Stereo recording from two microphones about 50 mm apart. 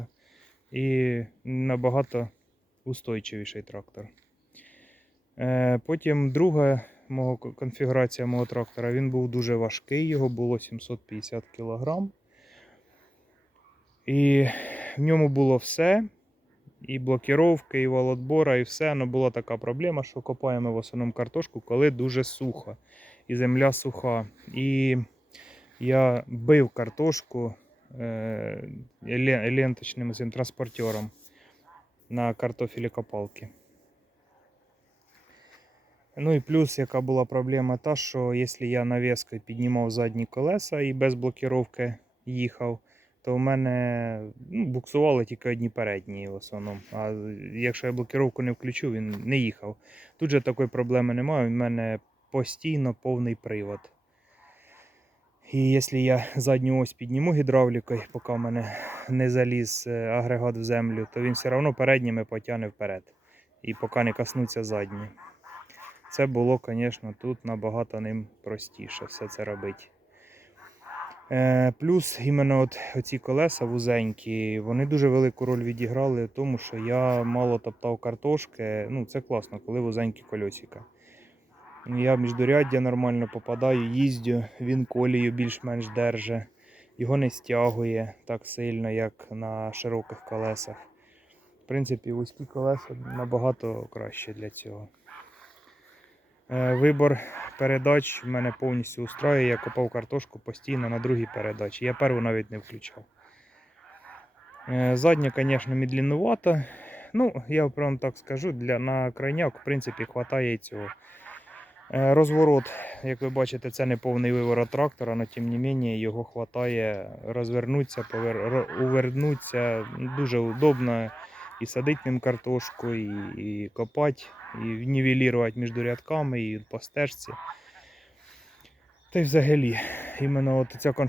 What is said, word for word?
і набагато устойчивіший трактор. Потім друга мого, конфігурація мого трактора, він був дуже важкий, його було сімсот п'ятдесят кілограм. І в ньому було все, і блокіровки, і валотбора, і все. Але була така проблема, що копаємо в основному картошку, коли дуже сухо, і земля суха. І я бив картошку е, ленточним цим транспортером на картофелікопалки. Ну і плюс, яка була проблема та, що якщо я навіскою піднімав задні колеса і без блокіровки їхав, то в мене ну, буксували тільки одні передні в основному. А якщо я блокіровку не включу, він не їхав. Тут же такої проблеми немає, у мене постійно повний привод. І якщо я задню ось підніму гідравлікою, поки в мене не заліз агрегат в землю, то він все одно передніми потягне вперед. І поки не коснуться задні. Це було, звісно, тут набагато ним простіше все це робити. Е, плюс іменно от оці колеса вузенькі, вони дуже велику роль відіграли в тому, що я мало топтав картошки. Ну, це класно, коли вузенькі колесика. Я в міждуряддя нормально попадаю, їздю, він колію більш-менш держить. Його не стягує так сильно, як на широких колесах. В принципі, вузькі колеса набагато краще для цього. Вибор передач мене повністю устраює. Я копав картошку постійно на другій передачі. Я перву навіть не включав. Задня, звісно, медленнувата. Ну, я вам так скажу, для, на крайняк, в принципі, вистачає і цього. Розворот, як ви бачите, це не повний виворот трактора, але тим не менше його вистачає розвернутися, повер... увернутися. Дуже удобно і садити ним картошку, і, і копати, і нівелірувати між рядками, і по стежці. Та й взагалі, іменно от ця конфігурація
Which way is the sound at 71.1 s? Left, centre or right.
Right.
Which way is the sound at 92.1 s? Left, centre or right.
Right.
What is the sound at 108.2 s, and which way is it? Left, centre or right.
Speech, left.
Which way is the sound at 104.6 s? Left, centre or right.
Left.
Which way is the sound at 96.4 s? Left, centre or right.
Left.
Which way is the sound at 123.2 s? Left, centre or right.
Left.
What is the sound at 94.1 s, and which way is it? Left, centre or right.
Speech, left.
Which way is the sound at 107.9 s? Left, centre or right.
Left.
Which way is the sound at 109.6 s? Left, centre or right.
Left.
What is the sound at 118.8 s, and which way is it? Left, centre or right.
Speech, left.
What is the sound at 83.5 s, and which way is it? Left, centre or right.
Speech, centre.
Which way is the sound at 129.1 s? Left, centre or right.
Left.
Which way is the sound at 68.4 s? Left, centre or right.
Right.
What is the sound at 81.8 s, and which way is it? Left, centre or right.
Speech, right.